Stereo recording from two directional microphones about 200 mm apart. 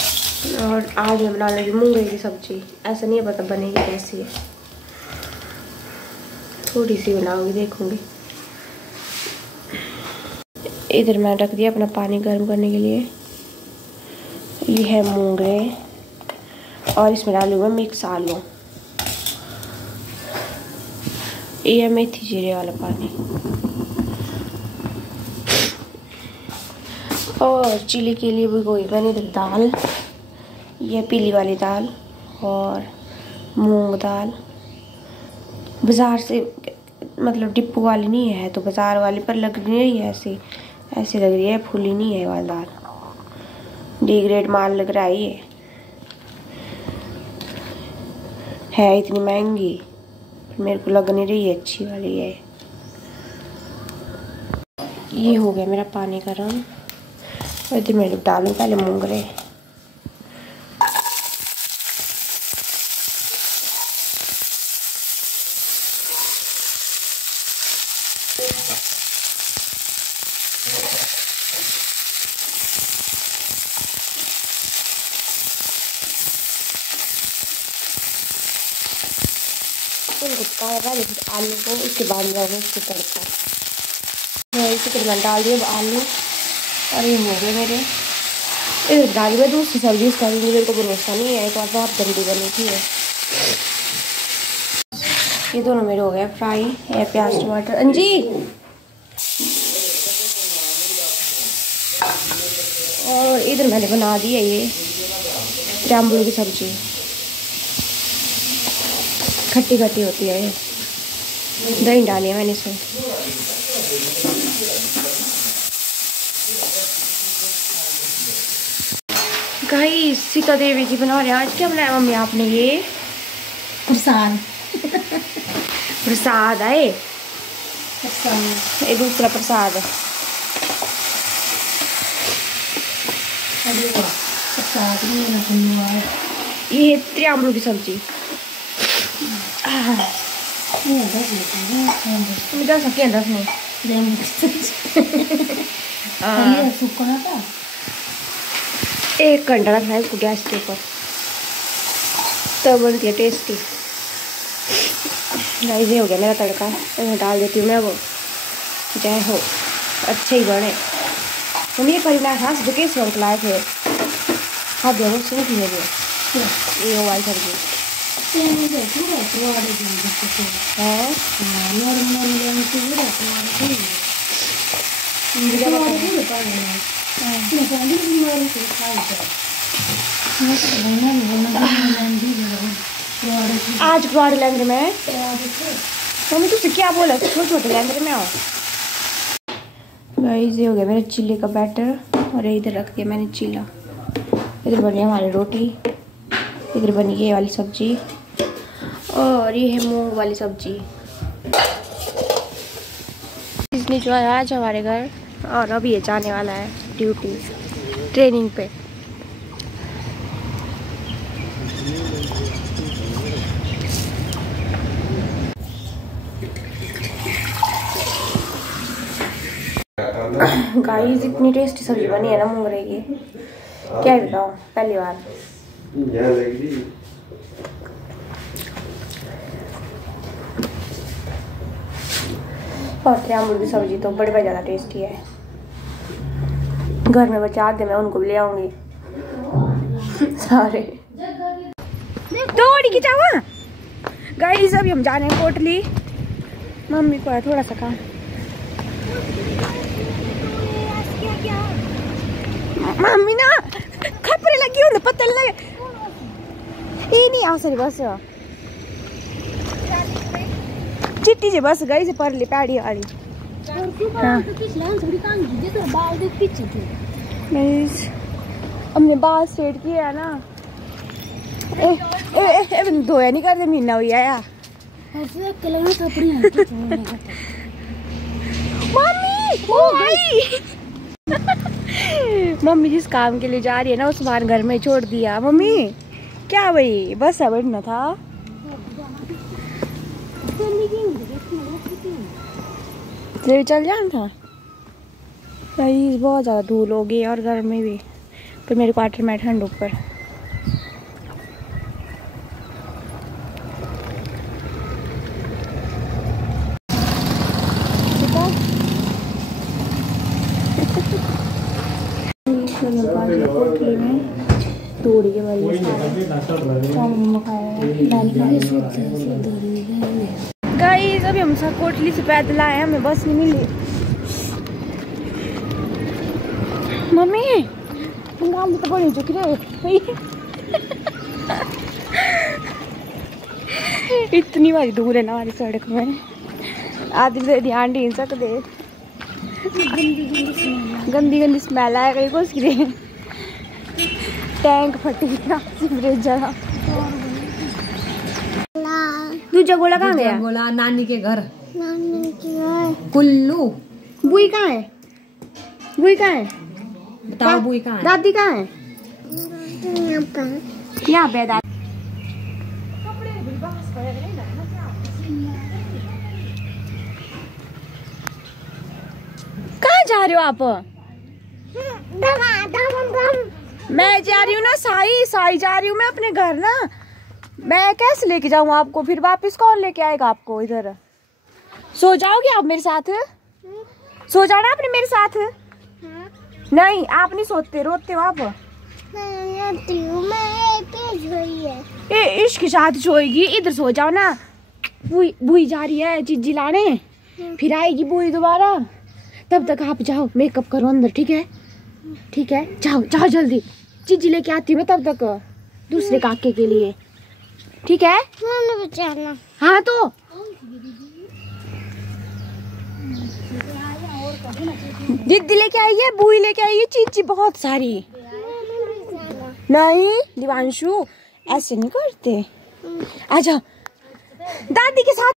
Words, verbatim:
और आज मैं बना लगी मूंगरे की सब्जी। ऐसा नहीं पता बनेगी कैसी है, थोड़ी सी बनाऊंगी, देखूंगी। इधर मैं रख दिया अपना पानी गर्म करने के लिए। ये है मूंगरे और इसमें डालूंगा मिक्स आलू। ये है मेथी जीरे वाला पानी और चिली के लिए भिगोई मैंने इधर दाल। ये पीली वाली दाल और मूंग दाल, बाज़ार से मतलब डिप्पू वाली नहीं है, तो बाज़ार वाली पर लग रही है ऐसी ऐसी लग रही है, फूली नहीं है वाली दाल, डी ग्रेड माल लग रहा है। ये है इतनी महंगी, मेरे को लग नहीं रही है अच्छी वाली है। ये हो गया मेरा पानी गरम, इधर मैं डालूँ पहले मूंगरे। पहले आलू को, उसके बाद में उसको तड़का मैं इसी तरह डाल दिया आलू। और ये हो गए मेरे इधर डाली मैं दूसरी सब्जी, इसका भी मेरे को भरोसा नहीं है, एक बार बहुत गंदी बनी थी। है ये दोनों मेरे हो गए फ्राई है, प्याज टमाटर। अंजी और इधर मैंने बना दी है ये जामुन की सब्जी, खट्टी खट्टी होती है। ये दही डाली है मैंने इसमें। गाइस सीता देवी जी बना रहे हैं आज। क्या बनाया मम्मी आपने? ये प्रसाद प्रसाद है, ये दूसरा प्रसाद है। ये त्रियाम्बलू की सब्जी। दस क्या दस नहीं एक घंटा रखना है इसको गैस के ऊपर, तब बनती है टेस्टी। गाइस ये हो गया मेरा तड़का, तो मैं डाल देती हूँ मैं वो। जय हो, अच्छे ही बने। हम ये परिणाम खास जो कैसे हम लाए थे हाँ दो सूख ले ये हो वाली सब्जी आज बड़े लैंग्रे में मम्मी तुझसे क्या बोला, छोटे छोटे लैंग्रे में आओ। गाइस ये हो गया मेरा चिल्ली का बैटर और इधर रख दिया मैंने चीला। इधर बनी हमारी रोटी, इधर बनी ये वाली सब्जी और ये है मूंग वाली सब्जी। इसने जो है आज हमारे घर और अभी ये जाने वाला है ड्यूटी ट्रेनिंग पे। गाइस इतनी टेस्टी सब्जी बनी है ना मूंगरे की, क्या बताऊँ, पहली बार। Ya alegría. और अम्बल की सब्जी तो बड़ी ज़्यादा टेस्टी है। घर में बच्चे आते मैं उनको भी ले आऊंगी सारे। दौड़ी की चावा गाइस, अभी हम जा रहे हैं कोटली। मम्मी को है थोड़ा सा काम। मम्मी ना खपरे लगी उन्हें पता लगे ये नहीं आ सरी बस चिट्टी जी बस गई से पर ले पैड़ी वाली। हाँ हमने बाल स्ट्रेट किया है ना। ए ए ए धोया नहीं करते महीना हुई आया। मम्मी ओ गई। मम्मी जिस काम के लिए जा रही है ना उस बार घर में छोड़ दिया। मम्मी क्या भाई बस बैठना था। चल जाना था भाई, बहुत ज़्यादा धूल हो गई और घर में भी। फिर मेरे क्वार्टर में ठंड ऊपर। तोड़ी के वाली गाइस, अभी हम सब कोटली से पैदल आए हैं, हमें बस नहीं मिली। मम्मी हम तो बड़ी झुक रहे इतनी बारी दूर है ना हमारी सड़क में, आदमी ध्यान नहीं सकते। गंदी गंदी स्मेल आएगा ये कुछ गिरे। टैंक फट गया सीवरेज जरा। दूजा गोला कहाँ गया? गोला नानी के घर। नानी के घर। कुल्लू। बुई कहाँ है? बुई कहाँ है? बताओ बुई कहाँ है? दादी कहाँ है? यहाँ पे। यहाँ पे दादी। कहाँ जा रहे हो आप? मैं जा रही हूँ ना साई साई जा रही हूँ मैं अपने घर ना। मैं कैसे लेके जाऊँ आपको? फिर वापस कौन लेके आएगा आपको इधर? सो जाओगे आप मेरे साथ? सो जाना आपने मेरे साथ? नहीं आप नहीं सोते, रोते हो आप? ये इसके साथ सोएगी, इधर सो जाओ ना। बुई बुई जा रही है चीजी लाने, फिर आएगी बुई दोबारा, तब तक आप जाओ मेकअप करो अंदर। ठीक है ठीक है जाओ जाओ जल्दी। चीजी लेके आती हूँ मैं तब तक दूसरे काके के लिए। ठीक है बचाना। हाँ तो दीदी लेके आई है, बुई लेके आई है, चीची बहुत सारी। नहीं दिवांशु ऐसे नहीं करते, आ जाओ दादी के साथ।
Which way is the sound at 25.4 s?
5° left (ahead or behind).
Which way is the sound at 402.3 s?
Centre (ahead or behind).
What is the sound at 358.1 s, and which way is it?
Speech, 5° left (ahead or behind).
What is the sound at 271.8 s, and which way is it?
Speech, 20° left (ahead or behind).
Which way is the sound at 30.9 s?
Centre (ahead or behind).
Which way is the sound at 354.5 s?
5° left (ahead or behind).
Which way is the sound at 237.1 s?
5° right (ahead or behind).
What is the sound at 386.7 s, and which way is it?
Speech, 10° right (ahead or behind).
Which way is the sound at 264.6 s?
25° right (ahead or behind).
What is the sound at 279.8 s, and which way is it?
Speech, 15° left (ahead or behind).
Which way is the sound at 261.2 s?
10° left (ahead or behind).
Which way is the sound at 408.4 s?
20° left (ahead or behind).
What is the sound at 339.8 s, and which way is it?
Speech, 55° left (ahead or behind).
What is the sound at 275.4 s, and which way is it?
Speech, 40° right (ahead or behind).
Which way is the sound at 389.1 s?
15° left (ahead or behind).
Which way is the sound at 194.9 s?
5° left (ahead or behind).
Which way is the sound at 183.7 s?
10° left (ahead or behind).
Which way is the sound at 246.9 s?
10° left (ahead or behind).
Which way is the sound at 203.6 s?
5° left (ahead or behind).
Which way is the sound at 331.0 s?
5° right (ahead or behind).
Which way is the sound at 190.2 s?
10° left (ahead or behind).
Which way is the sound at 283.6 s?
5° left (ahead or behind).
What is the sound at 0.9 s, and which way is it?
A woman's voice, 5° right (ahead or behind).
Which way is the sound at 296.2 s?
25° left (ahead or behind).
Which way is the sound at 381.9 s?
25° left (ahead or behind).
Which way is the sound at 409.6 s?
Centre (ahead or behind).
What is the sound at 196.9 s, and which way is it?
Speech, 5° left (ahead or behind).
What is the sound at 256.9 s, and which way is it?
Speech, 15° left (ahead or behind).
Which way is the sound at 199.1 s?
5° left (ahead or behind).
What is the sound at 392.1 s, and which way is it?
Speech, 5° right (ahead or behind).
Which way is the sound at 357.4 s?
35° left (ahead or behind).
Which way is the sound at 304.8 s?
60° left (ahead or behind).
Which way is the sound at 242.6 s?
5° left (ahead or behind).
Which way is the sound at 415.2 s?
20° left (ahead or behind).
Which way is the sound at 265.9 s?
35° right (ahead or behind).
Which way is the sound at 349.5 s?
10° left (ahead or behind).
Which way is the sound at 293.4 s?
15° left (ahead or behind).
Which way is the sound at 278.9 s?
20° left (ahead or behind).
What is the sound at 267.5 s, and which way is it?
Speech, 10° left (ahead or behind).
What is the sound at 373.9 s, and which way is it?
A woman's voice, 20° left (ahead or behind).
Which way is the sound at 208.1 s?
Centre (ahead or behind).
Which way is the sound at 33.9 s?
5° left (ahead or behind).